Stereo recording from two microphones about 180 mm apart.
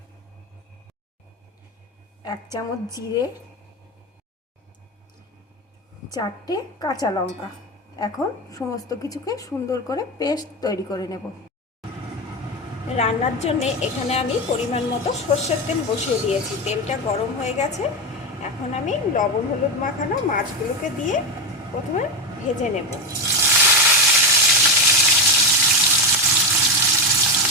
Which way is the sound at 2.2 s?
20° left (ahead or behind).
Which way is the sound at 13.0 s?
40° left (ahead or behind).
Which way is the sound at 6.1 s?
20° left (ahead or behind).